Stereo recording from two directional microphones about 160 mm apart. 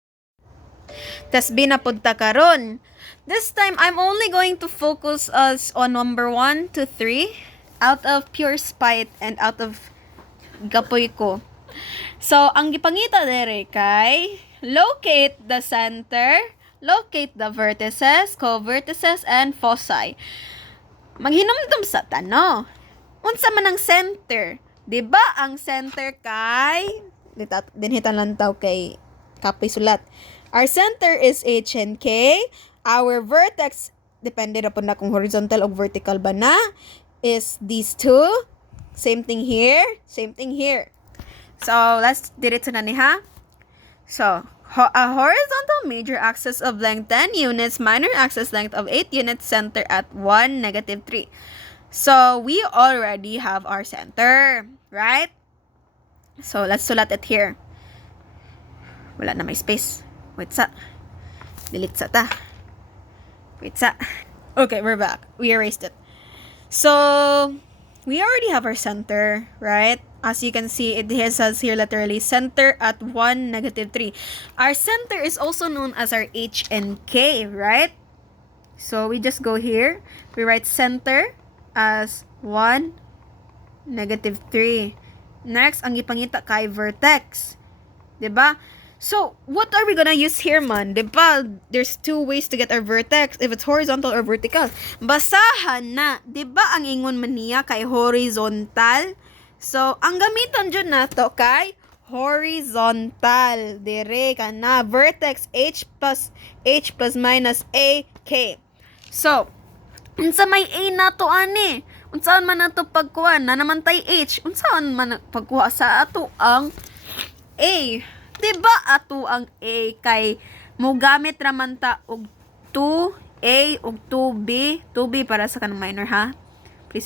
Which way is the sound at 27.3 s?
25° left (ahead or behind).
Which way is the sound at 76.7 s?
15° right (ahead or behind).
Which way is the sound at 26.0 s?
5° left (ahead or behind).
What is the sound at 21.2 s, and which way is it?
A woman's voice, 25° right (ahead or behind).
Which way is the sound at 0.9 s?
Centre (ahead or behind).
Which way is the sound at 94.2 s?
25° left (ahead or behind).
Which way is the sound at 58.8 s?
25° right (ahead or behind).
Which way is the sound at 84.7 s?
20° right (ahead or behind).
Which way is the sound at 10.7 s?
30° right (ahead or behind).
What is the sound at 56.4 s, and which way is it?
A woman's voice, 30° right (ahead or behind).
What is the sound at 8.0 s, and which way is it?
A woman's voice, 30° right (ahead or behind).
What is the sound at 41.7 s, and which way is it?
A woman's voice, 20° right (ahead or behind).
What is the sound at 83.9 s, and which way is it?
A woman's voice, 20° right (ahead or behind).